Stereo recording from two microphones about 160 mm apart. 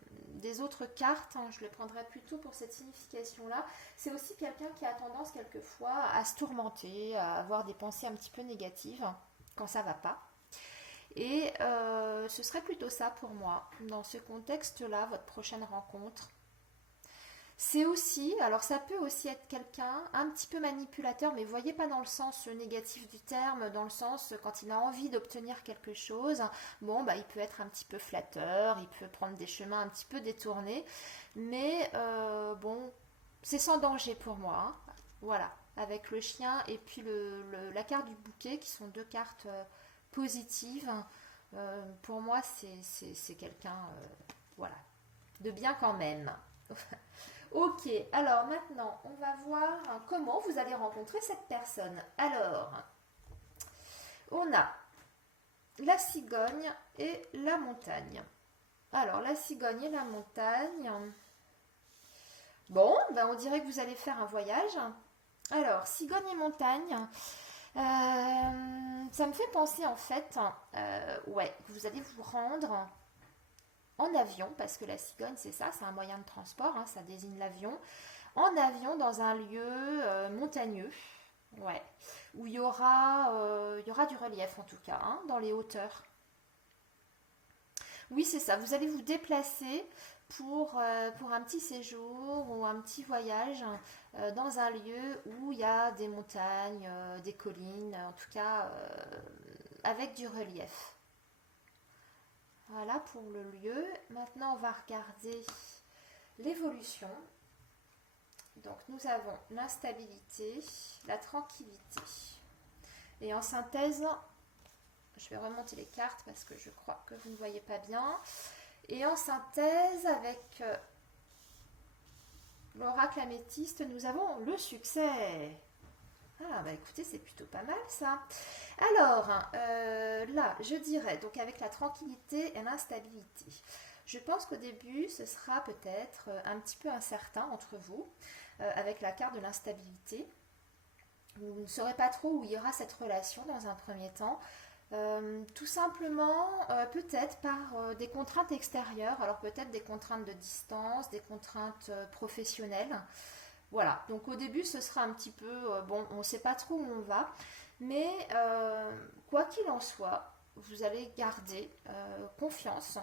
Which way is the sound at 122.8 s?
65° right (ahead or behind).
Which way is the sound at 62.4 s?
60° right (ahead or behind).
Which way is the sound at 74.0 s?
55° right (ahead or behind).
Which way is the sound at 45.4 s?
60° right (ahead or behind).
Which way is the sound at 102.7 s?
55° right (ahead or behind).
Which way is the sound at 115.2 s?
65° right (ahead or behind).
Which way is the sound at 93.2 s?
55° right (ahead or behind).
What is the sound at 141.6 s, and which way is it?
Speech, 65° right (ahead or behind).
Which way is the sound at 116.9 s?
65° right (ahead or behind).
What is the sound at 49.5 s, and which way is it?
Speech, 65° right (ahead or behind).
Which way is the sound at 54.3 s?
55° right (ahead or behind).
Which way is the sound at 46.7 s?
65° right (ahead or behind).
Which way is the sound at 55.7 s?
55° right (ahead or behind).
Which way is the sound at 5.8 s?
55° right (ahead or behind).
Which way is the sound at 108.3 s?
60° right (ahead or behind).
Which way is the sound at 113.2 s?
55° right (ahead or behind).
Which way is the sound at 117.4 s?
60° right (ahead or behind).